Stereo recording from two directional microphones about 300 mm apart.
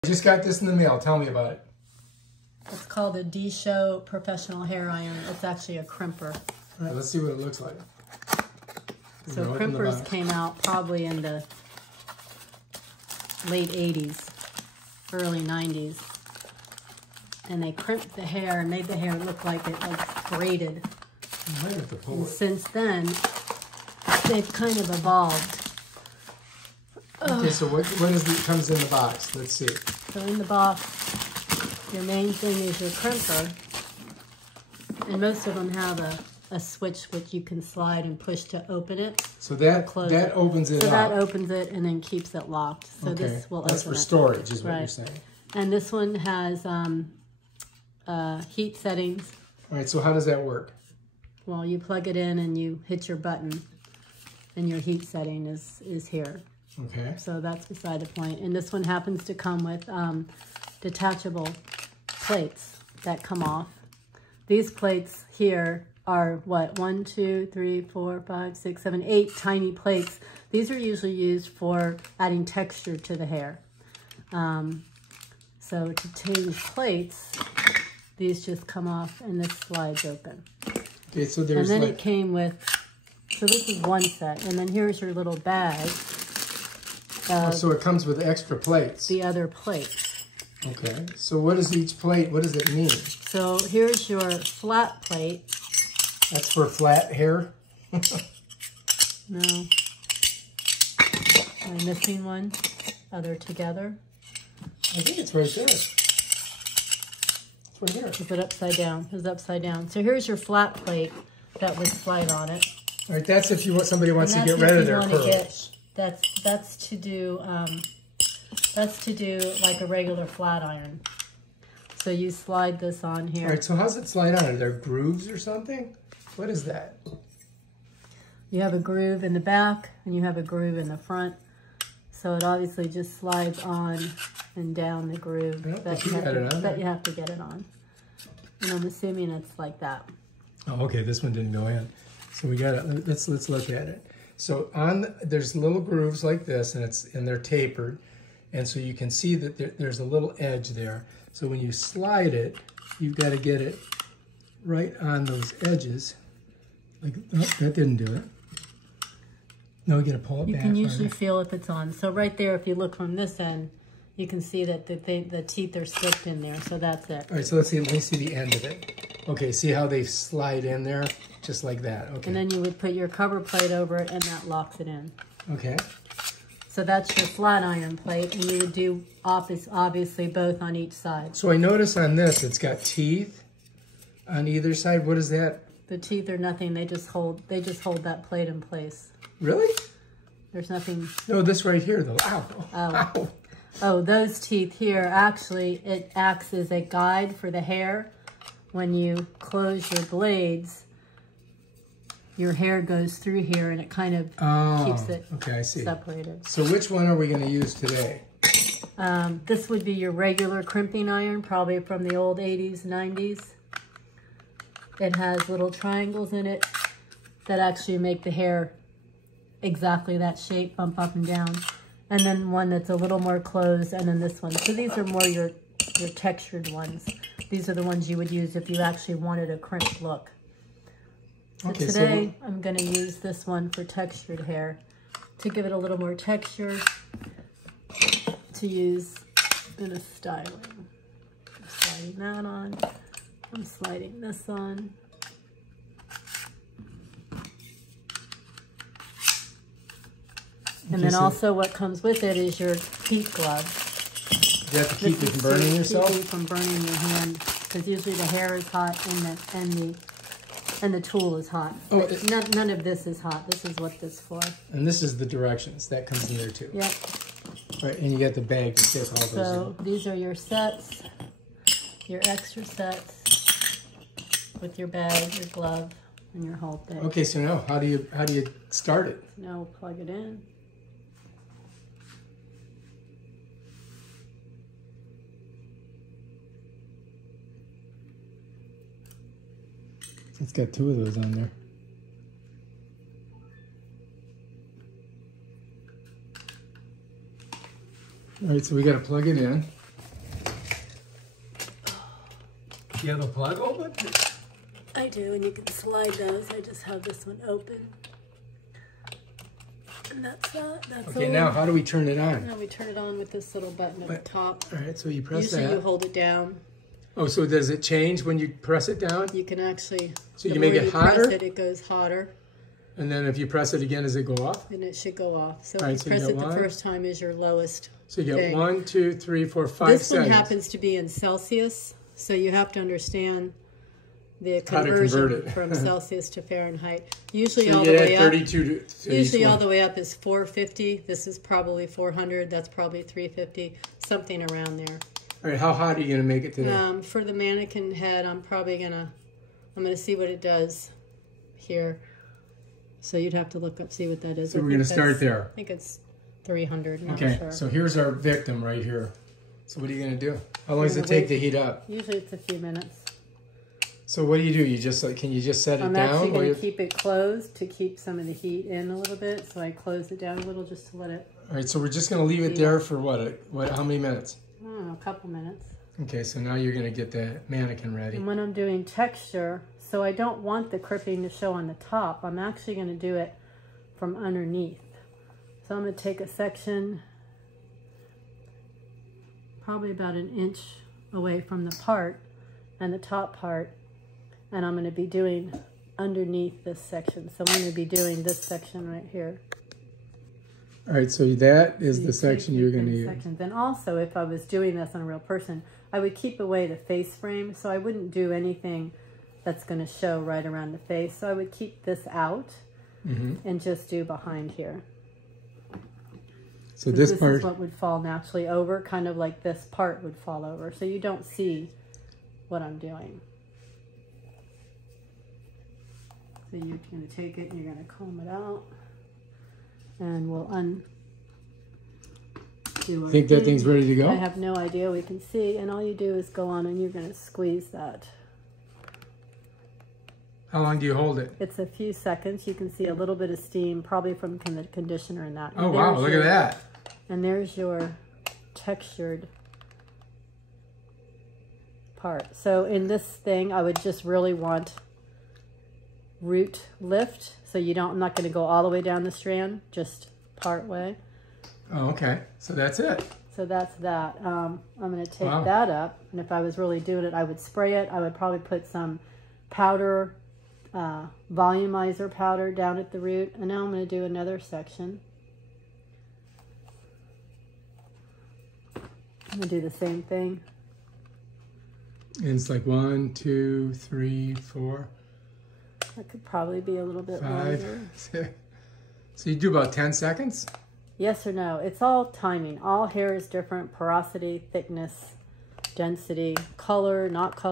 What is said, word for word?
Just got this in the mail. Tell me about it. It's called a D-Show Professional Hair Iron. It's actually a crimper. All right, let's see what it looks like. So crimpers came out probably in the late eighties, early nineties. And they crimped the hair and made the hair look like it like braided. I might have to pull and it. Since then, they've kind of evolved. Okay, so what, what is the, comes in the box? Let's see. So in the box, your main thing is your crimper. And most of them have a, a switch which you can slide and push to open it. So that that it. opens it so up. So that opens it and then keeps it locked. So okay. this will That's open That's for storage it. is what right. you're saying. And this one has um, uh, heat settings. All right, so how does that work? Well, you plug it in and you hit your button and your heat setting is, is here. Okay. So that's beside the point. And this one happens to come with um, detachable plates that come off. These plates here are what? One, two, three, four, five, six, seven, eight tiny plates. These are usually used for adding texture to the hair. Um, so to change plates, these just come off and this slides open. Okay, so there's and then like... it came with, so this is one set. And then here's your little bag. Oh, so it comes with extra plates. The other plates. Okay. So what is each plate? What does it mean? So here's your flat plate. That's for flat hair? No. Am I missing one? Are they together? I think it's right there. It's right here. Is it upside down? It's upside down. So here's your flat plate that would slide on it. All right. That's if you want somebody wants to get rid of their curls. That's that's to do um, that's to do like a regular flat iron. So you slide this on here. All right. So how's it slide on? Are there grooves or something? What is that? You have a groove in the back and you have a groove in the front. So it obviously just slides on and down the groove that you, have to, that you have to get it on. And I'm assuming it's like that. Oh, okay. This one didn't go in. So we got it. Let's let's look at it. So on there's little grooves like this, and it's and they're tapered, and so you can see that there, there's a little edge there. So when you slide it, you've got to get it right on those edges. Like oh, that didn't do it. No, you got to pull it you back. You can usually feel if it's on. So right there, if you look from this end, you can see that the thing, the teeth are slipped in there. So that's it. All right. So let's see. Let me see the end of it. Okay. See how they slide in there. Just like that, okay. And then you would put your cover plate over it and that locks it in. Okay. So that's your flat iron plate, and you would do office, obviously both on each side. So I notice on this, it's got teeth on either side. What is that? The teeth are nothing. They just hold, they just hold that plate in place. Really? There's nothing. No, this right here though. Ow. Oh. Ow. Oh, those teeth here, actually, it acts as a guide for the hair. When you close your blades, your hair goes through here and it kind of oh, keeps it okay, I see. separated. So which one are we going to use today? Um, this would be your regular crimping iron, probably from the old eighties, nineties. It has little triangles in it that actually make the hair exactly that shape, bump up and down. And then one that's a little more closed, and then this one. So these are more your, your textured ones. These are the ones you would use if you actually wanted a crimped look. So okay, today, so I'm going to use this one for textured hair to give it a little more texture to use in a styling. I'm sliding that on. I'm sliding this on. And then also what comes with it is your heat glove. You have to keep you from burning yourself? Keep you from burning your hand, because usually the hair is hot and the and the and the tool is hot. Oh, it, none, none of this is hot. This is what this is for. And this is the directions that comes in there too. Yep. Right, and you got the bag to stick all those in. So these are your sets, your extra sets with your bag, your glove, and your whole thing. Okay, so now how do you how do you start it? Now we'll plug it in. It's got two of those on there. All right, so we got to plug it in. You have a plug open? I do, and you can slide those. I just have this one open. And that's that. That's okay, all. Now how do we turn it on? Now we turn it on with this little button at but, the top. All right, so you press Usually that. Usually you hold it down. Oh, so does it change when you press it down? You can actually... So you make it hotter? Press it, it goes hotter. And then if you press it again, does it go off? And it should go off. So right, if you so press you it one. the first time is your lowest So you get thing. one, two, three, four, five this seconds. This one happens to be in Celsius, so you have to understand the conversion from Celsius to Fahrenheit. Usually so all the way up. thirty-two to usually all the way up is four fifty. This is probably four hundred. That's probably three fifty. Something around there. All right, how hot are you going to make it today? Um, for the mannequin head, I'm probably going to, I'm going to see what it does here. So you'd have to look up, see what that is. So we're going to start there. I think it's three hundred, not okay, sure. So here's our victim right here. So what are you going to do? How long does it take to heat up? Usually it's a few minutes. So what do you do? You just like, can you just set it I'm down? I'm actually going to keep it closed to keep some of the heat in a little bit. So I close it down a little just to let it. All right, so we're just going to leave it there for what? What? How many minutes? I don't know, a couple minutes. Okay, so now you're going to get the mannequin ready. And when I'm doing texture, so I don't want the crimping to show on the top, I'm actually going to do it from underneath. So I'm going to take a section, probably about an inch away from the part, and the top part, and I'm going to be doing underneath this section. So I'm going to be doing this section right here. All right, so that is you the section you're going to use. Sections. And also, if I was doing this on a real person, I would keep away the face frame, so I wouldn't do anything that's going to show right around the face. So I would keep this out mm-hmm. and just do behind here. So this, this part... is what would fall naturally over, kind of like this part would fall over. So you don't see what I'm doing. So you're going to take it and you're going to comb it out. And we'll undo our Think that thing. thing's ready to go? I have no idea. We can see. And all you do is go on and you're going to squeeze that. How long do you hold it? It's a few seconds. You can see a little bit of steam, probably from the conditioner and that. And oh, wow. Look your, at that. And there's your textured part. So in this thing, I would just really want root lift. So you don't, I'm not going to go all the way down the strand, just part way. Oh, okay. So that's it. So that's that. Um, I'm going to take wow. that up. And if I was really doing it, I would spray it. I would probably put some powder, uh, volumizer powder down at the root. And now I'm going to do another section. I'm going to do the same thing. And it's like one, two, three, four. That could probably be a little bit Five, longer. Six. So you do about ten seconds? Yes or no. It's all timing. All hair is different. Porosity, thickness, density, color, not color.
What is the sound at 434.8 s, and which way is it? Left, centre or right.
A woman's voice, centre.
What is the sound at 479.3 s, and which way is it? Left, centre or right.
Speech, centre.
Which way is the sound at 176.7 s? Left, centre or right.
Centre.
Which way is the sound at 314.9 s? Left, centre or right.
Centre.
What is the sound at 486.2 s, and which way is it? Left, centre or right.
Speech, centre.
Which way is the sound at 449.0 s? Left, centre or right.
Centre.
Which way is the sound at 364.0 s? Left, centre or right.
Centre.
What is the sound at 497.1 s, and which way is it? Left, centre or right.
Speech, centre.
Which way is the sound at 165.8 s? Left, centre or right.
Left.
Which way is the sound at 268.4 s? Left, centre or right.
Centre.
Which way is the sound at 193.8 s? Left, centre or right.
Centre.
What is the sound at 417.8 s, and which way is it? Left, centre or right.
Speech, centre.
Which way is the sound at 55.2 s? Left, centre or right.
Centre.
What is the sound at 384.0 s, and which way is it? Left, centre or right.
Speech, centre.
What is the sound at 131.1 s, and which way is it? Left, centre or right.
Speech, centre.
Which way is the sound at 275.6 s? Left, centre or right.
Centre.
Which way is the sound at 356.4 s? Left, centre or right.
Left.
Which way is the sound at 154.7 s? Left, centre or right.
Centre.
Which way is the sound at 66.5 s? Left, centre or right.
Centre.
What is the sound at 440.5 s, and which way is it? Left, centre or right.
A woman's voice, centre.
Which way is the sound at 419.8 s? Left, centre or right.
Centre.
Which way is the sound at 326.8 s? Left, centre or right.
Left.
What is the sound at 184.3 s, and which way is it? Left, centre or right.
Speech, centre.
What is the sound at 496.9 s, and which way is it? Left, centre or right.
Speech, centre.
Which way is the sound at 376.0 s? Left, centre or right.
Centre.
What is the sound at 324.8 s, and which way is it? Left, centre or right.
Speech, left.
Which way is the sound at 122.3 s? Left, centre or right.
Centre.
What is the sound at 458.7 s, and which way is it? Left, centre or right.
Speech, centre.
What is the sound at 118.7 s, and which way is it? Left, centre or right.
Speech, left.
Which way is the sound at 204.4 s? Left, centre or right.
Centre.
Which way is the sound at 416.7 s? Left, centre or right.
Centre.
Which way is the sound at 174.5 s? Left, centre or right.
Centre.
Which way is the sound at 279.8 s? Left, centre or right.
Centre.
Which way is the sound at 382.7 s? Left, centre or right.
Centre.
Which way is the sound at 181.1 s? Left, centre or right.
Centre.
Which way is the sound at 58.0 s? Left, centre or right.
Centre.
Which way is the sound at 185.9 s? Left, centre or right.
Centre.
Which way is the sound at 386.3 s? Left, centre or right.
Centre.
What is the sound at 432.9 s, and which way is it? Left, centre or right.
Speech, right.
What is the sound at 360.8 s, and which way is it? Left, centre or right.
Speech, centre.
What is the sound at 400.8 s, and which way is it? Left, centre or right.
A woman's voice, right.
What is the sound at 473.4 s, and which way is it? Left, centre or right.
Speech, centre.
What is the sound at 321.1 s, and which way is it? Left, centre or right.
Speech, left.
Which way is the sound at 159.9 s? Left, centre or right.
Centre.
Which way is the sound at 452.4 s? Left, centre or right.
Centre.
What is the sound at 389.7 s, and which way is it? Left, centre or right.
A woman's voice, right.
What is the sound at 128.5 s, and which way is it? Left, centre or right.
Speech, centre.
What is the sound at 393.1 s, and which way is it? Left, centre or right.
Speech, centre.